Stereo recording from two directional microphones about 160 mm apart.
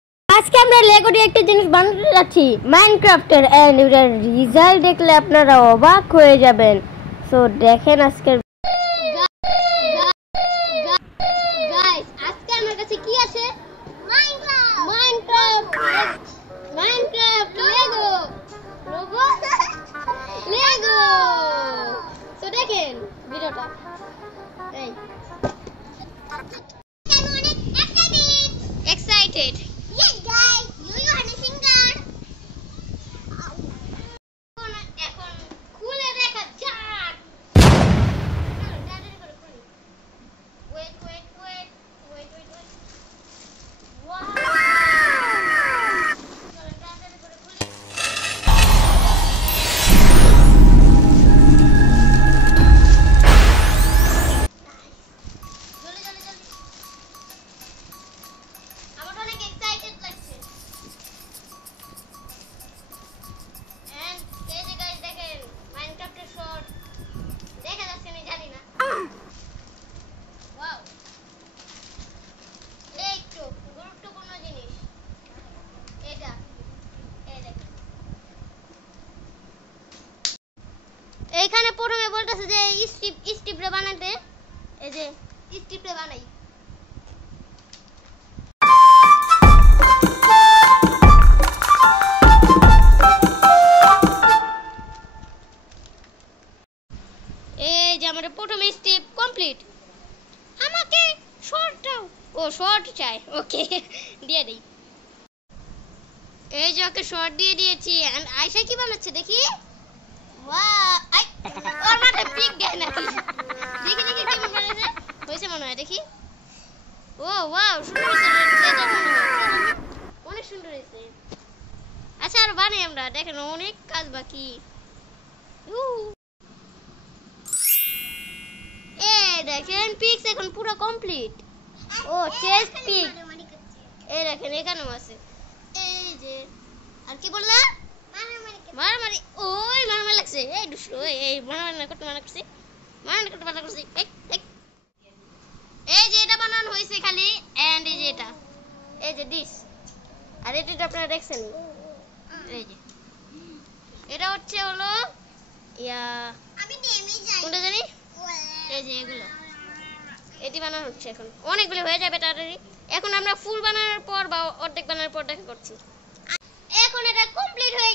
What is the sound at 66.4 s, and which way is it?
Music, centre (ahead or behind).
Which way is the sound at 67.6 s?
Centre (ahead or behind).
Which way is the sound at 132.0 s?
10° left (ahead or behind).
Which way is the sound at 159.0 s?
55° left (ahead or behind).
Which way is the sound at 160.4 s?
5° left (ahead or behind).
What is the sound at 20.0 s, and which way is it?
Music, 5° left (ahead or behind).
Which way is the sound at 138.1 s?
Centre (ahead or behind).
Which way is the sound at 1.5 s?
25° left (ahead or behind).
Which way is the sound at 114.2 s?
5° right (ahead or behind).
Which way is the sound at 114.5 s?
10° left (ahead or behind).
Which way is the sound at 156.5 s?
55° left (ahead or behind).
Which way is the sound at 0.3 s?
35° left (ahead or behind).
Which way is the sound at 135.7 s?
20° left (ahead or behind).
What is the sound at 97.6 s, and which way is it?
Speech, 5° left (ahead or behind).